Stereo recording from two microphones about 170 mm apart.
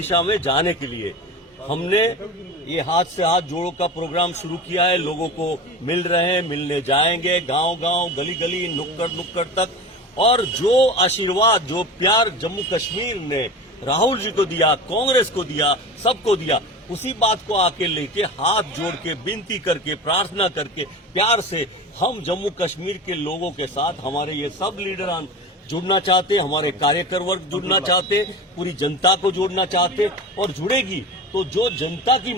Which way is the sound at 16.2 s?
40° left (ahead or behind).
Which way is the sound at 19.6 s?
30° left (ahead or behind).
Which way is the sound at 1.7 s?
35° left (ahead or behind).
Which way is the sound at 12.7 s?
35° left (ahead or behind).